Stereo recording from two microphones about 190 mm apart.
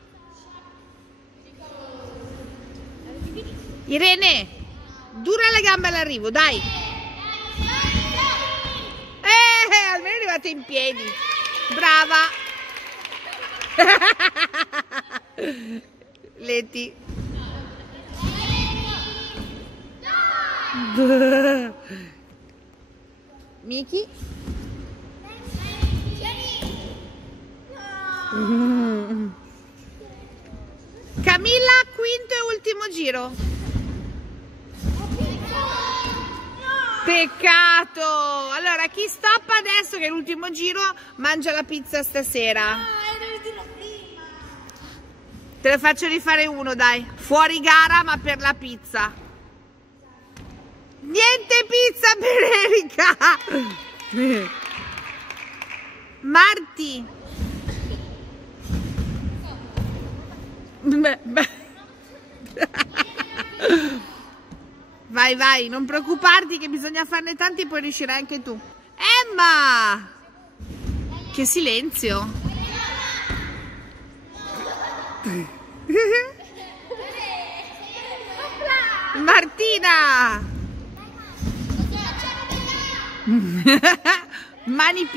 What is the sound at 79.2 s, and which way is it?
Speech, 5° left (ahead or behind).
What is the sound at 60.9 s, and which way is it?
Speech, 5° left (ahead or behind).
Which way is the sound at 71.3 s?
Centre (ahead or behind).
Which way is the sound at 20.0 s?
50° right (ahead or behind).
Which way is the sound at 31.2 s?
5° right (ahead or behind).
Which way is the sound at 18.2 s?
30° right (ahead or behind).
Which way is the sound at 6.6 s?
30° right (ahead or behind).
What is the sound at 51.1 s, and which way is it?
Speech, 5° left (ahead or behind).